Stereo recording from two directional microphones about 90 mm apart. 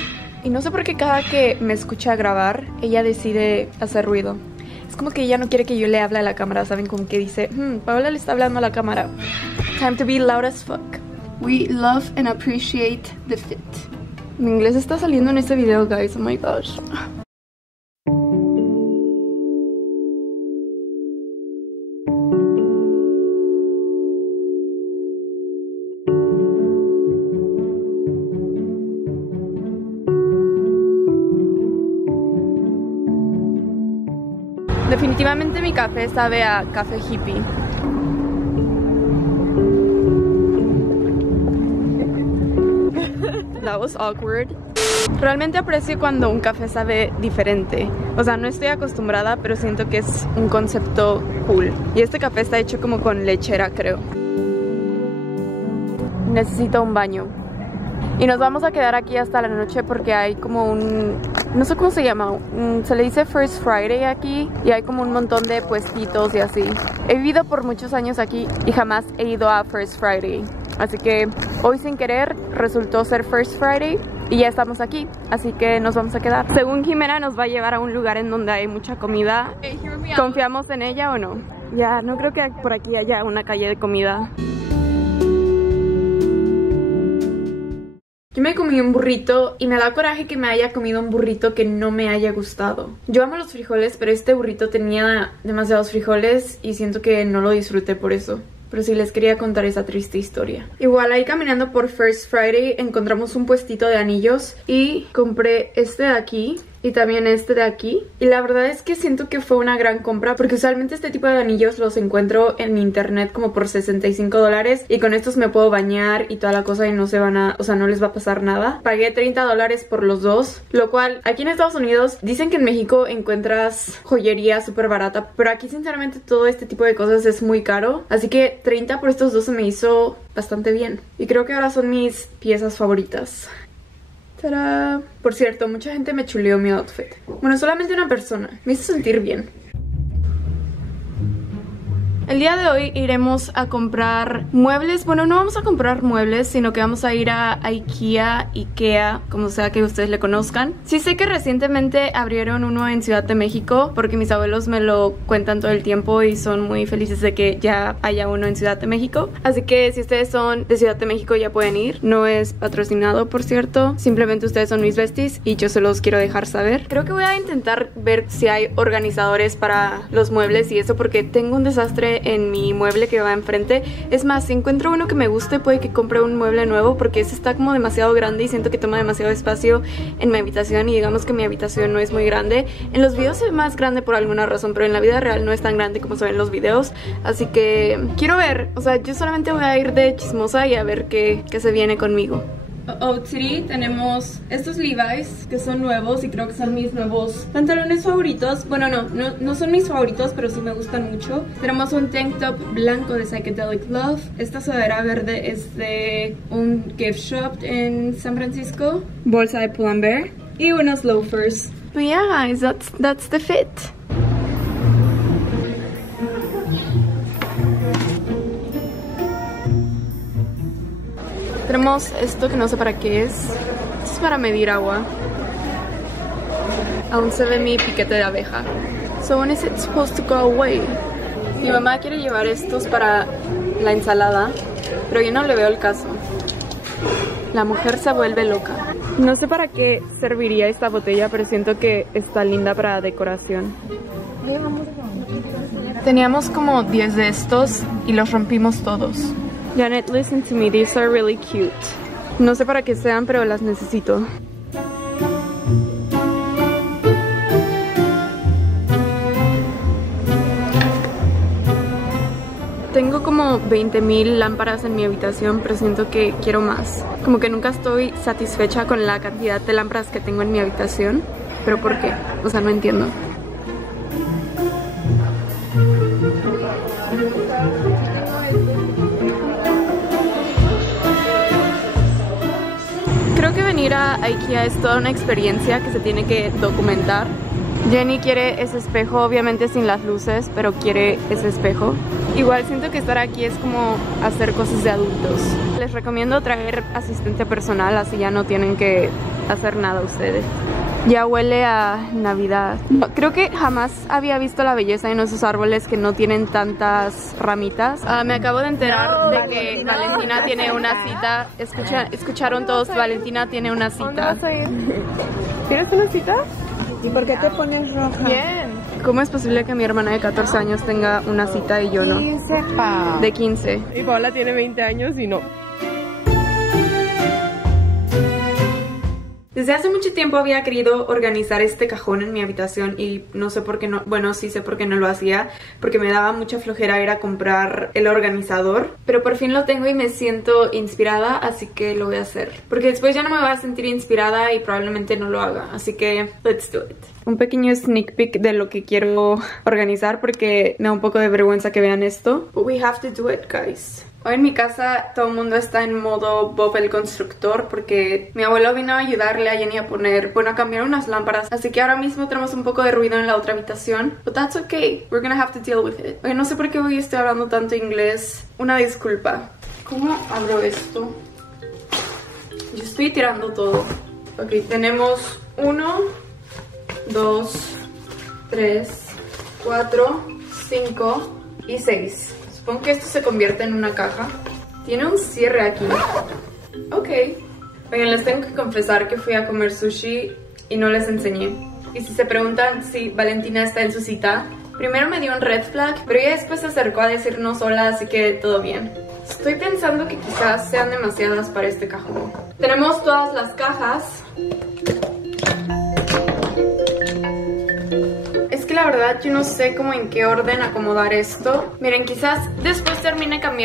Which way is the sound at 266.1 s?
10° right (ahead or behind).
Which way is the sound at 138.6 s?
5° right (ahead or behind).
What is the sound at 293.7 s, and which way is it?
A woman's voice, centre (ahead or behind).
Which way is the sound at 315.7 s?
25° left (ahead or behind).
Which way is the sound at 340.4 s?
10° right (ahead or behind).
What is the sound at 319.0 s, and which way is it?
A woman's voice, 5° left (ahead or behind).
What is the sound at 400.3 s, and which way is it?
Speech, 15° left (ahead or behind).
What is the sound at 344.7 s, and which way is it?
A woman's voice, 15° right (ahead or behind).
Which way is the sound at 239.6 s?
35° right (ahead or behind).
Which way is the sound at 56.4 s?
Centre (ahead or behind).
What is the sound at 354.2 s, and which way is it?
A woman's voice, 5° right (ahead or behind).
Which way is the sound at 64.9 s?
30° left (ahead or behind).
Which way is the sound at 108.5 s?
Centre (ahead or behind).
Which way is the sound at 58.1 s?
5° right (ahead or behind).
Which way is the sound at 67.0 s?
Centre (ahead or behind).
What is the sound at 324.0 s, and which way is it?
Speech, 20° right (ahead or behind).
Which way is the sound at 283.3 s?
10° left (ahead or behind).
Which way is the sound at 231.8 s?
Centre (ahead or behind).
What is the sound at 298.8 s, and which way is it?
A woman's voice, 10° left (ahead or behind).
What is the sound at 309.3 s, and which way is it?
A woman's voice, 25° left (ahead or behind).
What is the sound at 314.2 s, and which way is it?
A woman's voice, 20° left (ahead or behind).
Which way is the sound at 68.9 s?
5° right (ahead or behind).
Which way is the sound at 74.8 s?
5° right (ahead or behind).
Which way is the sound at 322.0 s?
30° right (ahead or behind).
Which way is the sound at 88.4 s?
5° right (ahead or behind).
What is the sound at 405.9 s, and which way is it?
Music, 20° right (ahead or behind).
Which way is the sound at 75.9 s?
30° left (ahead or behind).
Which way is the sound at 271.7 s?
15° left (ahead or behind).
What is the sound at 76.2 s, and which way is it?
Speech, 20° left (ahead or behind).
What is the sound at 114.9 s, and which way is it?
Speech, 5° left (ahead or behind).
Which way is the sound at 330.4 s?
10° right (ahead or behind).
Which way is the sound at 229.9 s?
15° right (ahead or behind).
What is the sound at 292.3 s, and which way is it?
Speech, centre (ahead or behind).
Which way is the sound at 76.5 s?
20° right (ahead or behind).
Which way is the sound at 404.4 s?
10° left (ahead or behind).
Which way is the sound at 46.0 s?
5° left (ahead or behind).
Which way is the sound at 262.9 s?
10° right (ahead or behind).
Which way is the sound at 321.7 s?
15° left (ahead or behind).